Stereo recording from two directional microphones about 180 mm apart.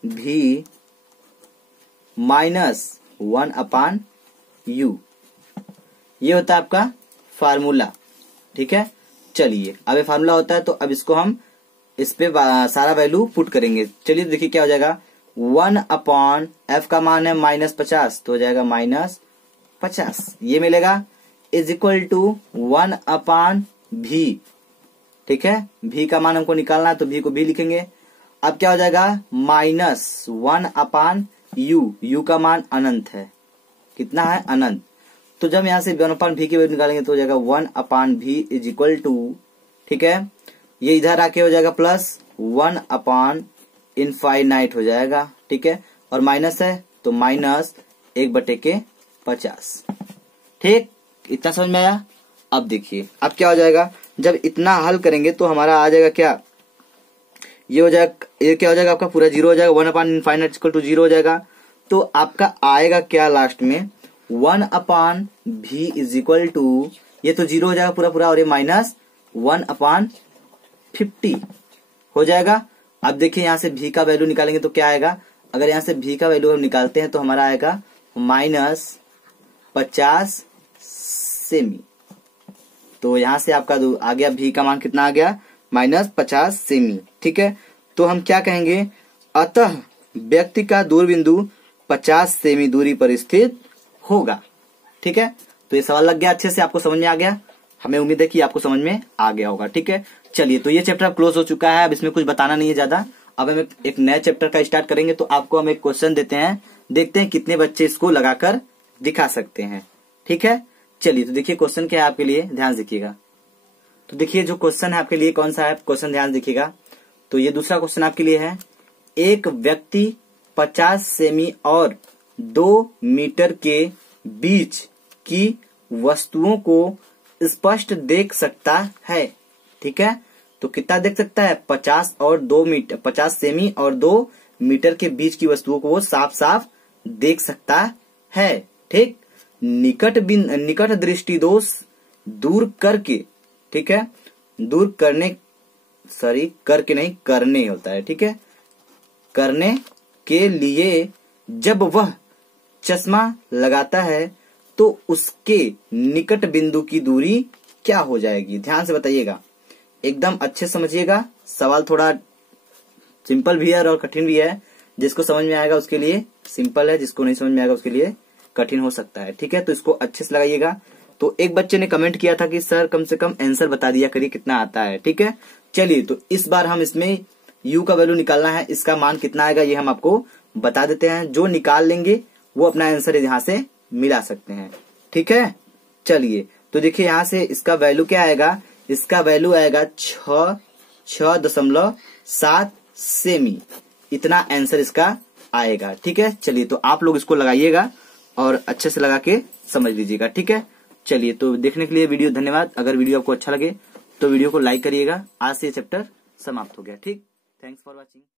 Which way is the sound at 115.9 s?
15° left (ahead or behind).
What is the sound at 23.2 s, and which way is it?
Speech, 15° left (ahead or behind).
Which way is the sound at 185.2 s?
10° left (ahead or behind).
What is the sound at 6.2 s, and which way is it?
Speech, 20° left (ahead or behind).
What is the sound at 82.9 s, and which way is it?
Speech, 15° left (ahead or behind).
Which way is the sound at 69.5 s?
15° left (ahead or behind).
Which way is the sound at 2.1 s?
15° left (ahead or behind).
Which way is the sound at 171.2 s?
Centre (ahead or behind).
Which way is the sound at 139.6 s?
15° left (ahead or behind).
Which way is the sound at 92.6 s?
Centre (ahead or behind).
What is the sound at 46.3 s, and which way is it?
Speech, 15° left (ahead or behind).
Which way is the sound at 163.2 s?
15° left (ahead or behind).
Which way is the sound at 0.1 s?
15° left (ahead or behind).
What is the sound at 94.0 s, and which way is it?
Speech, 10° left (ahead or behind).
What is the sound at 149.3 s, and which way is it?
Speech, 15° left (ahead or behind).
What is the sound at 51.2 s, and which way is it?
Speech, 25° left (ahead or behind).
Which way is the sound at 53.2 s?
Centre (ahead or behind).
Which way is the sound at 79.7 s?
15° left (ahead or behind).